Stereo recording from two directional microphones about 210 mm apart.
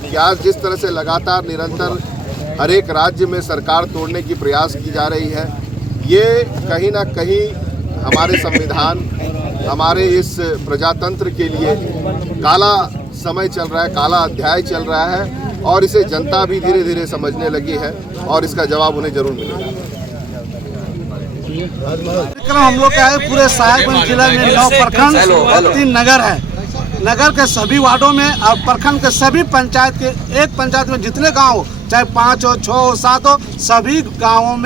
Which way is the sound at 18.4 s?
Centre (ahead or behind).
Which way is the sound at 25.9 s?
Centre (ahead or behind).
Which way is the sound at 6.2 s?
20° right (ahead or behind).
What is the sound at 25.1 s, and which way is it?
Speech, 55° right (ahead or behind).